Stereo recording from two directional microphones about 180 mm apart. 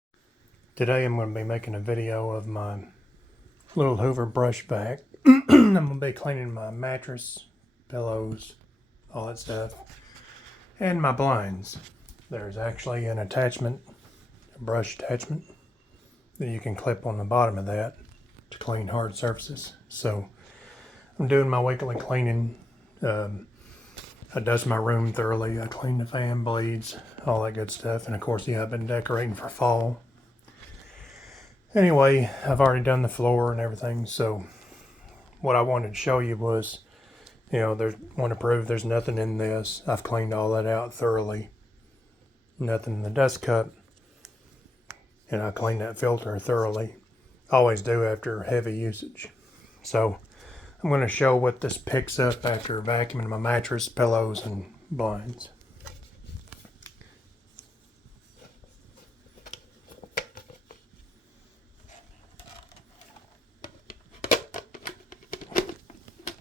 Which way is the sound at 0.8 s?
10° left (ahead or behind).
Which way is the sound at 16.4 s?
5° left (ahead or behind).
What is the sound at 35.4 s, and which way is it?
Speech, centre (ahead or behind).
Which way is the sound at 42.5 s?
10° left (ahead or behind).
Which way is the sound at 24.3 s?
10° left (ahead or behind).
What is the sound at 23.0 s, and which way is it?
Speech, 15° left (ahead or behind).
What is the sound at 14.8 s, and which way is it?
Speech, centre (ahead or behind).